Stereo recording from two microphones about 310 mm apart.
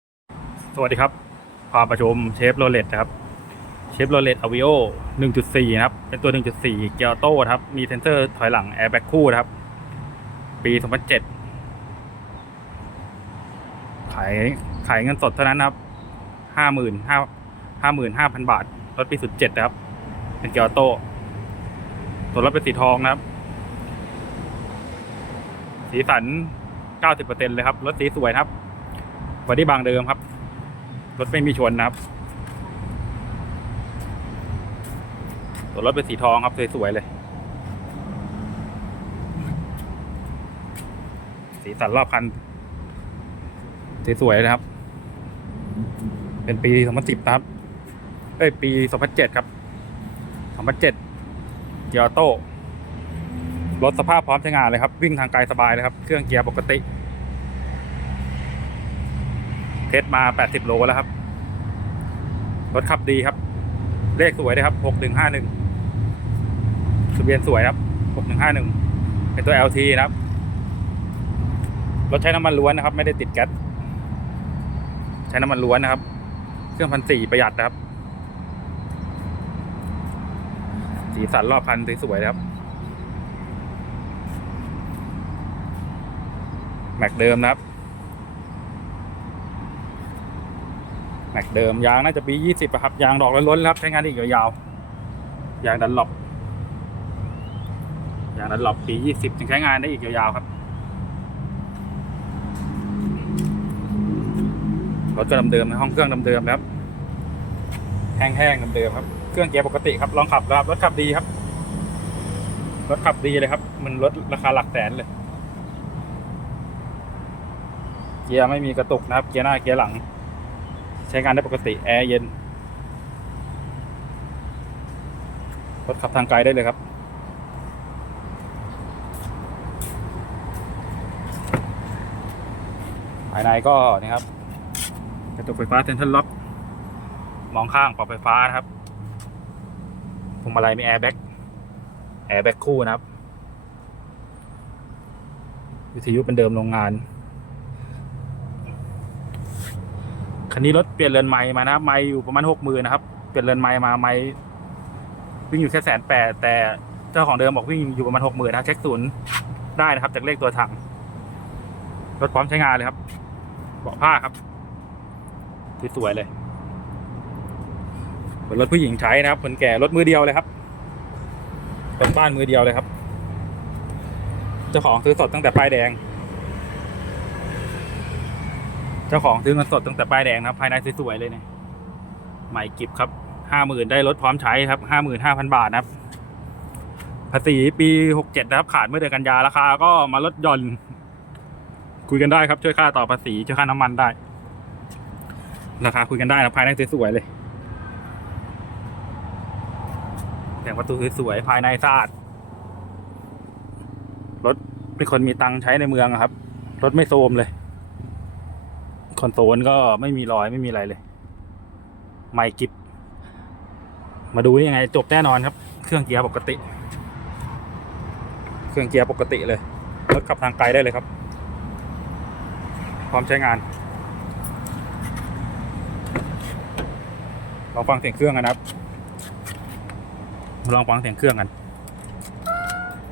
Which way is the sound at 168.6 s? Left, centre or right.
Centre.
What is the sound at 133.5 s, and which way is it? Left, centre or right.
Speech, centre.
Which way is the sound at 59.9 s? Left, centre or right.
Centre.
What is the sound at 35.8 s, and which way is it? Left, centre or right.
Speech, centre.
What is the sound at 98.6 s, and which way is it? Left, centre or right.
Speech, centre.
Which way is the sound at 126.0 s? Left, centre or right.
Centre.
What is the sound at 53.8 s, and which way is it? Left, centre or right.
Speech, centre.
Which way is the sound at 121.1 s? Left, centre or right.
Centre.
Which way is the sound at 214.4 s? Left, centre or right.
Centre.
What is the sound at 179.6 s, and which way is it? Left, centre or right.
Speech, right.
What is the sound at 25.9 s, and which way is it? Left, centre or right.
Speech, centre.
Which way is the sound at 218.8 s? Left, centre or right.
Centre.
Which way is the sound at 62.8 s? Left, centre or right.
Centre.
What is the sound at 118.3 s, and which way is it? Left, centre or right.
Speech, centre.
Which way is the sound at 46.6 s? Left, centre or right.
Centre.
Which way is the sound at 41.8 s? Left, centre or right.
Centre.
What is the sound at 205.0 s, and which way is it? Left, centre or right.
Speech, centre.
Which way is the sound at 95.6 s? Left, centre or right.
Centre.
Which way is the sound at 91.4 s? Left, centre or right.
Centre.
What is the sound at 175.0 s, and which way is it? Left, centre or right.
Speech, centre.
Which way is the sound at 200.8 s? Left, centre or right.
Centre.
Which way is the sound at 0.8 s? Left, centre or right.
Centre.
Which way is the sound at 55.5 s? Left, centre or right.
Right.